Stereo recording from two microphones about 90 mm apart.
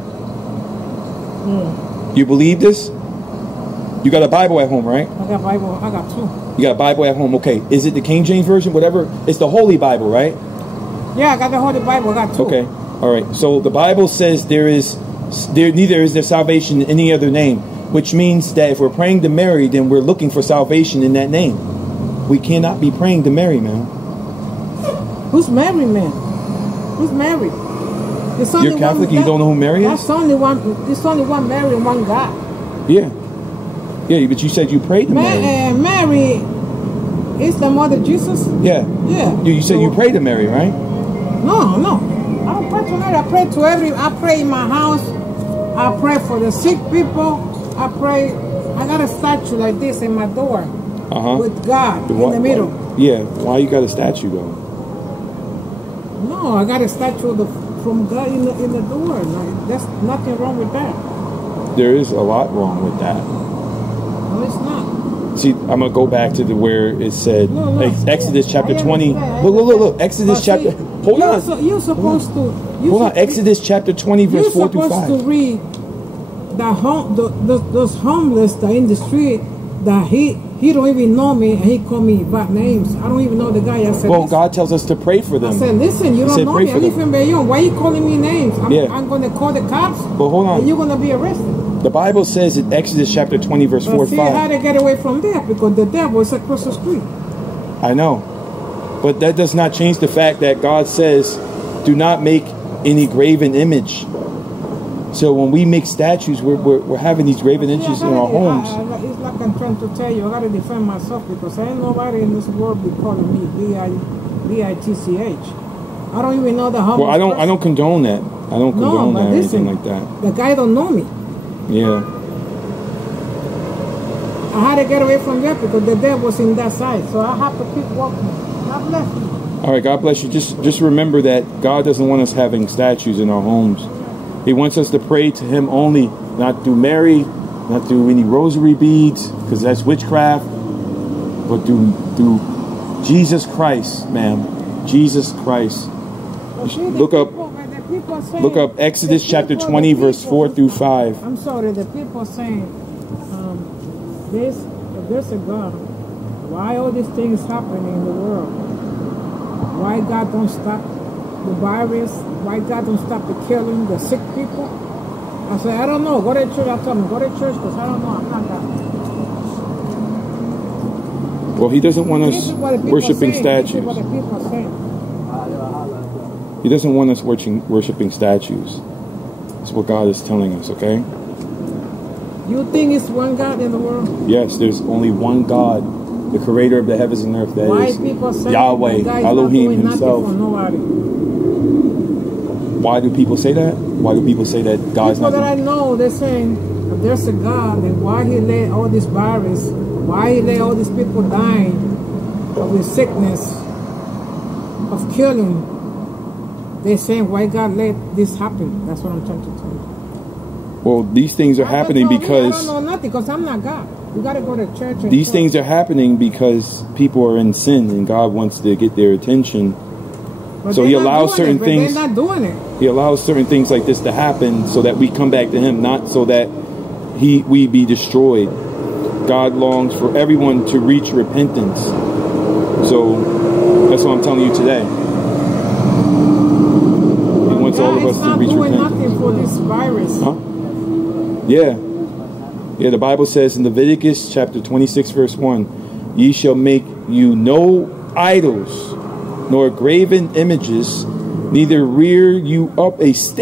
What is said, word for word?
Yeah. You believe this? You got a Bible at home, right? I got Bible. I got two. You got a Bible at home. Okay. Is it the King James Version? Whatever. It's the Holy Bible, right? Yeah, I got the Holy Bible. I got two. Okay. All right. So the Bible says there is, there neither is there salvation in any other name, which means that if we're praying to Mary, then we're looking for salvation in that name. We cannot be praying to Mary, man. Who's Mary, man? Who's Mary? You're Catholic. One, you that, don't know who Mary is? That's only one. There's only one Mary and one God. Yeah. Yeah, but you said you prayed to Ma Mary. Uh, Mary is the mother of Jesus? Yeah. Yeah. You, you said so, you prayed to Mary, right? No, no. I don't pray to Mary. I pray to every... I pray in my house. I pray for the sick people. I pray... I got a statue like this in my door. Uh-huh. With God the, in the middle. Why, yeah. Why you got a statue, though? No, I got a statue of the, from God in the, in the door. Like, there's nothing wrong with that. There is a lot wrong with that. No, it's not. See, I'm gonna go back to the where it said no, no, like, Exodus yeah, chapter twenty. Look, look, look, look. Exodus but chapter. See, hold you're on. So, you're supposed hold on. to. You're hold on. Exodus chapter twenty, verse four through five. You're supposed to read the home, the, the, those homeless that in the street that he he don't even know me and he call me bad names. I don't even know the guy. I said, well, God tells us to pray for them. I said, listen, you don't said, know me. I live in Bayonne. Why are you calling me names? I'm, yeah. I'm going to call the cops. But hold on. And you're going to be arrested. The Bible says in Exodus chapter twenty, verse but four see, and five. How to get away from there because the devil is across the street. I know. But that does not change the fact that God says, do not make any graven image. So when we make statues, we're, we're, we're having these graven images yeah, in our homes. I, I, it's like I'm trying to tell you, I got to defend myself because I ain't nobody in this world be calling me B I T C H. I don't even know the homeless. Well, I don't, I don't condone that. I don't condone no, that or listen, anything like that. The guy don't know me. Yeah. I had to get away from there because the devil was in that side. So I have to keep walking. God bless you. All right, God bless you. Just, just remember that God doesn't want us having statues in our homes. He wants us to pray to him only, not through Mary, not through any rosary beads, because that's witchcraft, but through, through Jesus Christ, ma'am. Jesus Christ. Look up, look up Exodus chapter twenty, verse four through five. I'm sorry, the people saying, um, there's, if there's a God, why all these things happening in the world? Why God don't stop the virus? Why God don't stop the killing, the sick people? I said, I don't know. Go to church. I told him, go to church because I don't know. I'm not God. Well, he doesn't want us worshiping statues. This is what the people are saying. He doesn't want us worshiping, worshiping statues. That's what God is telling us, okay? You think it's one God in the world? Yes, there's only one God, the creator of the heavens and earth. That Why is people say Yahweh, Elohim himself. Why do people say that? Why do people say that God's people not... People that I know, they're saying, if there's a God, then why he let all this virus, why he let all these people dying of the sickness, of killing? They're saying, why God let this happen? That's what I'm trying to tell you. Well, these things are I happening know, because... I don't know nothing, because I'm not God. You got to go to church and These church. things are happening because people are in sin, and God wants to get their attention. But so he allows certain it, things. They're not doing it. He allows certain things like this to happen so that we come back to him, not so that he we be destroyed. God longs for everyone to reach repentance. So that's what I'm telling you today. He wants God all of us to reach repentance. Nothing for this virus. Huh? Yeah. Yeah, the Bible says in Leviticus chapter twenty-six, verse one, ye shall make you no idols, nor graven images, neither rear you up a statue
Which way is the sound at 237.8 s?
55° right (ahead or behind).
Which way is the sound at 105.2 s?
10° left (ahead or behind).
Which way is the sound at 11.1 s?
10° right (ahead or behind).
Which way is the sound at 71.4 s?
15° right (ahead or behind).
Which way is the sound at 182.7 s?
15° right (ahead or behind).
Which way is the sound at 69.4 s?
15° left (ahead or behind).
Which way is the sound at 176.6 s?
20° left (ahead or behind).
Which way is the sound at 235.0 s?
25° right (ahead or behind).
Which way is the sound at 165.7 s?
25° right (ahead or behind).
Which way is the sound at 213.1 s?
50° right (ahead or behind).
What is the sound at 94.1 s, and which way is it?
Speech, 20° right (ahead or behind).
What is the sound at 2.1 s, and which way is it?
Speech, 10° left (ahead or behind).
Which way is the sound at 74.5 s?
15° right (ahead or behind).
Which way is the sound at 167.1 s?
40° right (ahead or behind).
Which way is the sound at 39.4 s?
15° left (ahead or behind).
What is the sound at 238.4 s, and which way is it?
Speech, 70° right (ahead or behind).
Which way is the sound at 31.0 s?
45° right (ahead or behind).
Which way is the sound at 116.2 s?
50° right (ahead or behind).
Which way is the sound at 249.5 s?
15° left (ahead or behind).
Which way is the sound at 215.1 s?
20° left (ahead or behind).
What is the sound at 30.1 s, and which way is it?
Speech, 55° right (ahead or behind).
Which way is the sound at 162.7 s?
45° right (ahead or behind).